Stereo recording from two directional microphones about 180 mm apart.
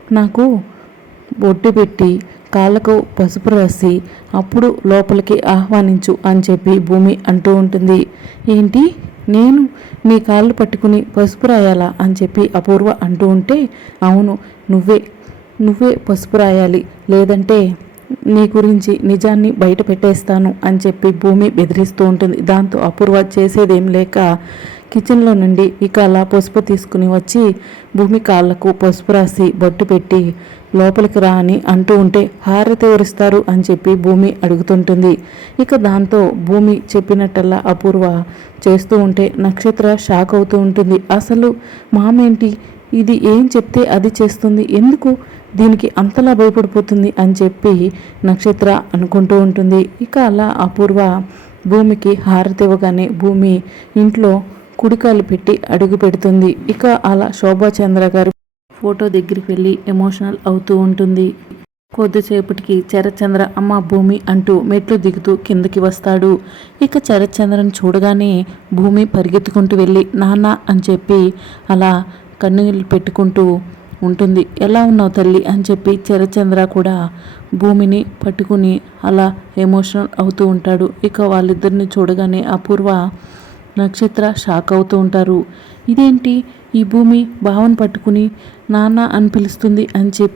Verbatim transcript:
నాకు బొట్టు పెట్టి కాళ్ళకు పసుపు రాసి అప్పుడు లోపలికి ఆహ్వానించు అని చెప్పి భూమి అంటూ ఉంటుంది. ఏంటి, నేను నీ కాళ్ళు పట్టుకుని పసుపు రాయాలా అని చెప్పి అపూర్వ అంటూ ఉంటే, అవును నువ్వే నువ్వే పసుపు రాయాలి, లేదంటే నీ గురించి నిజాన్ని బయట పెట్టేస్తాను అని చెప్పి భూమి బెదిరిస్తూ ఉంటుంది. దాంతో అపూర్వ చేసేదేం లేక కిచెన్లో నుండి ఇక అలా పసుపు తీసుకుని వచ్చి భూమి కాళ్ళకు పసుపు రాసి బొట్టు పెట్టి లోపలికి రా అని అంటూ ఉంటే, హారతి ఎవరిస్తారు అని చెప్పి భూమి అడుగుతుంటుంది. ఇక దాంతో భూమి చెప్పినట్టల్లా అపూర్వ చేస్తూ ఉంటే నక్షత్ర షాక్ అవుతూ ఉంటుంది. అసలు మామేంటి, ఇది ఏం చెప్తే అది చేస్తుంది, ఎందుకు దీనికి అంతలా భయపడిపోతుంది అని చెప్పి నక్షత్ర అనుకుంటూ ఉంటుంది. ఇక అలా అపూర్వ భూమికి హారతి ఇవ్వగానే భూమి ఇంట్లో కుడికాలు పెట్టి అడుగు పెడుతుంది. ఇక అలా శోభాచంద్ర గారి ఫోటో దగ్గరికి వెళ్ళి ఎమోషనల్ అవుతూ ఉంటుంది. కొద్దిసేపటికి శరత్చంద్ర అమ్మ భూమి అంటూ మెట్లు దిగుతూ కిందకి వస్తాడు. ఇక శరత్చంద్రని చూడగానే భూమి పరిగెత్తుకుంటూ వెళ్ళి నాన్న అని చెప్పి అలా కన్నీళ్ళు పెట్టుకుంటూ ఉంటుంది. ఎలా ఉన్నావు తల్లి అని చెప్పి శరత్చంద్ర కూడా భూమిని పట్టుకుని అలా ఎమోషనల్ అవుతూ ఉంటాడు. ఇక వాళ్ళిద్దరిని చూడగానే అపూర్వ నక్షత్ర షాక్ అవుతూ ఉంటారు. ఇదేంటి, ఈ భూమి భావన పట్టుకుని నాన్న అని పిలుస్తుంది అని చెప్పి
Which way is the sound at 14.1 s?
15° right (ahead or behind).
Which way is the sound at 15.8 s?
20° right (ahead or behind).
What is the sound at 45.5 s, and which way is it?
A woman's voice, 25° right (ahead or behind).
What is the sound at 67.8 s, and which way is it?
A woman's voice, 30° right (ahead or behind).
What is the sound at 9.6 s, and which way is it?
Speech, 15° right (ahead or behind).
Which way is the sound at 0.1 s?
25° right (ahead or behind).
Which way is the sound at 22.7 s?
30° right (ahead or behind).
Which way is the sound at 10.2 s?
25° right (ahead or behind).